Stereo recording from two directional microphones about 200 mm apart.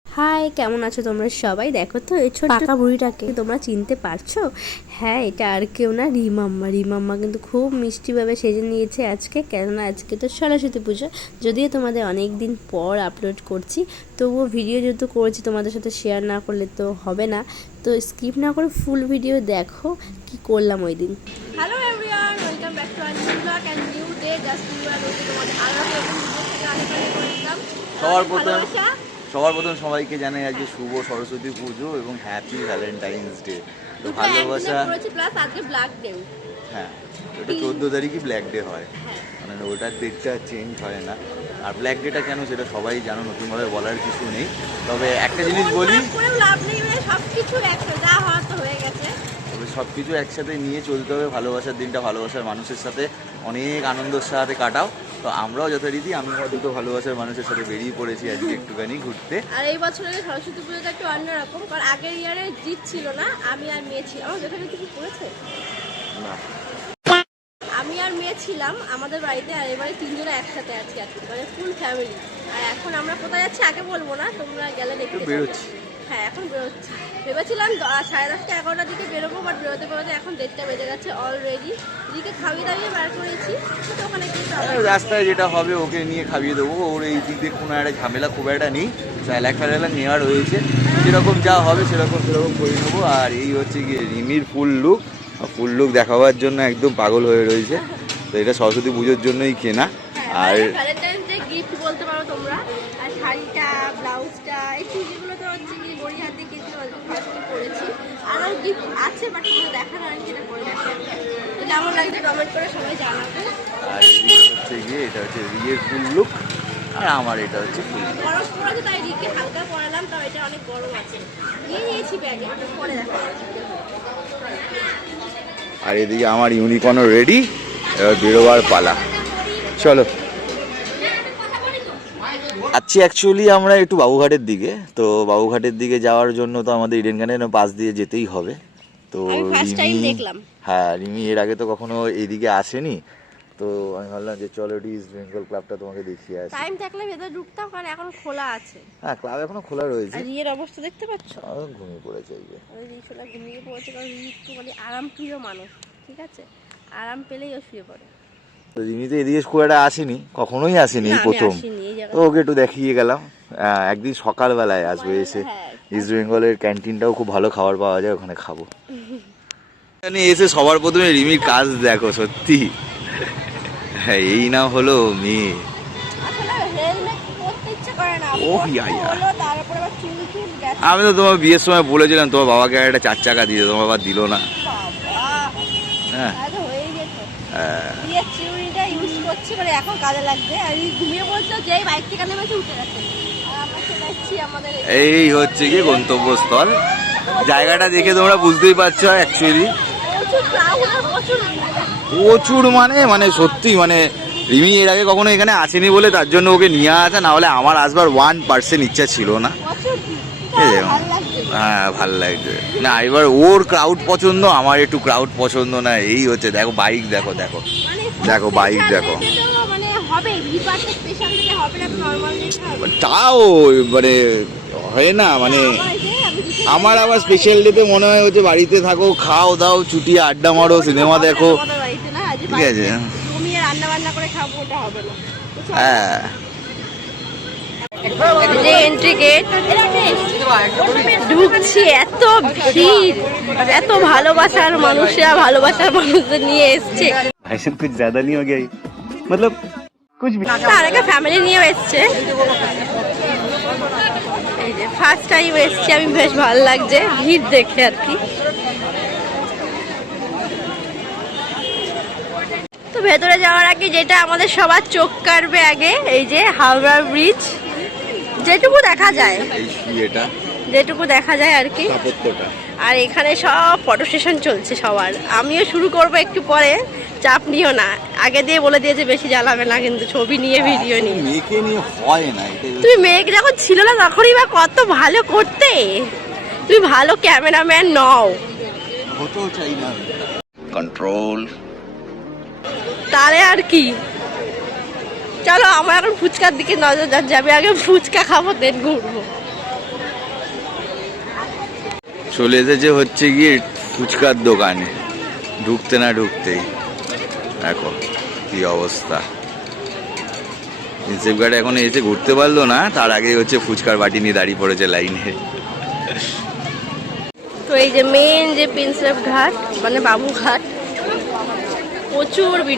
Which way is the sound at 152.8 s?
15° left (ahead or behind).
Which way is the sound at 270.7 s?
10° right (ahead or behind).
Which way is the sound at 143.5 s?
20° left (ahead or behind).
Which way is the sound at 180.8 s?
10° right (ahead or behind).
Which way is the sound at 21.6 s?
25° right (ahead or behind).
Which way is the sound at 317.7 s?
10° right (ahead or behind).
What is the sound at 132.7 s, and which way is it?
Speech, centre (ahead or behind).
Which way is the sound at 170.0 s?
Centre (ahead or behind).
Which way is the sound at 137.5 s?
25° left (ahead or behind).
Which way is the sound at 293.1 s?
Centre (ahead or behind).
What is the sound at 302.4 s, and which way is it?
A man's voice, 5° right (ahead or behind).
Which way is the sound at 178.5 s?
10° right (ahead or behind).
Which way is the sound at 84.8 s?
Centre (ahead or behind).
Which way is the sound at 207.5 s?
10° right (ahead or behind).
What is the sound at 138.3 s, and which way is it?
Speech, 5° left (ahead or behind).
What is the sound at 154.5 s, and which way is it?
Speech, 15° left (ahead or behind).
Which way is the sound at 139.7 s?
40° right (ahead or behind).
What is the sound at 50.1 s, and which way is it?
Speech, centre (ahead or behind).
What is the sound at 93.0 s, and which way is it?
Speech, 5° left (ahead or behind).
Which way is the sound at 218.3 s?
10° right (ahead or behind).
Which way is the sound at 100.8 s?
55° right (ahead or behind).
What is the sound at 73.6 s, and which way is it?
A woman's voice, 25° right (ahead or behind).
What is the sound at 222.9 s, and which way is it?
A man's voice, 30° right (ahead or behind).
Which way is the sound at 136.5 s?
10° left (ahead or behind).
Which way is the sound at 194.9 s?
10° right (ahead or behind).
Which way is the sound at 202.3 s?
20° right (ahead or behind).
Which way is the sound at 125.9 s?
20° right (ahead or behind).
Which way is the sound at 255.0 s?
5° right (ahead or behind).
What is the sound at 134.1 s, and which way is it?
Speech, 30° left (ahead or behind).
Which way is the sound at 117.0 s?
Centre (ahead or behind).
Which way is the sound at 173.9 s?
10° right (ahead or behind).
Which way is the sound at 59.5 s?
25° right (ahead or behind).